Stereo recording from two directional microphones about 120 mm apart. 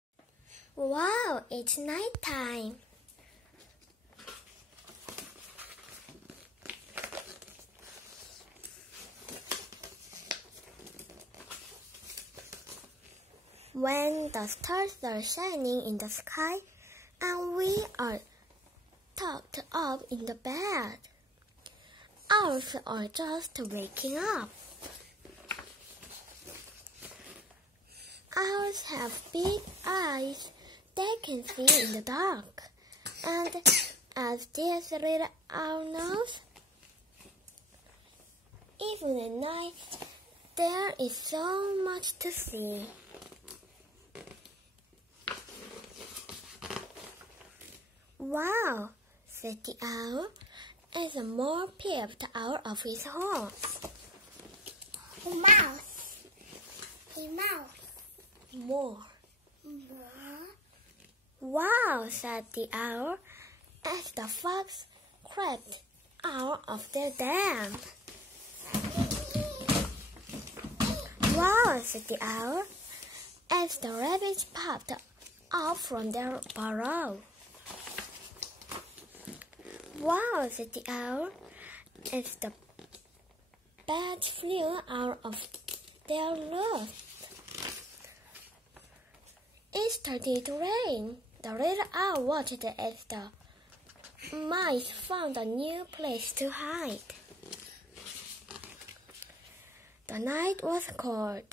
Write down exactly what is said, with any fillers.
Wow, it's night time. When the stars are shining in the sky, and we are tucked up in the bed, ours are just waking up. Owls have big eyes they can see in the dark, and as this little owl knows, even at night there is so much to see. Wow, said the owl, as the mole peeped out of his hole. A mouse, a mouse. More. More. Wow, said the owl, as the fox crept out of the den. Wow, said the owl, as the rabbits popped out from their burrow. Wow, said the owl, as the bats flew out of their nest. It started to rain. The little owl watched as the mice found a new place to hide. The night was cold.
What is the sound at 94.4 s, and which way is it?
Speech, 40° right (ahead or behind).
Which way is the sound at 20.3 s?
30° right (ahead or behind).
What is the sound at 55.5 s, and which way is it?
A child's voice, 90° right.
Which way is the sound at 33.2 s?
30° right (ahead or behind).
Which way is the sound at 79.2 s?
10° right (ahead or behind).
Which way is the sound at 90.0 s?
35° right (ahead or behind).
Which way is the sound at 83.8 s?
40° right (ahead or behind).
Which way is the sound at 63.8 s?
30° right (ahead or behind).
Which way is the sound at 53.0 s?
20° right (ahead or behind).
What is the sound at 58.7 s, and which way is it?
Speech, 40° right (ahead or behind).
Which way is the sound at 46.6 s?
5° right (ahead or behind).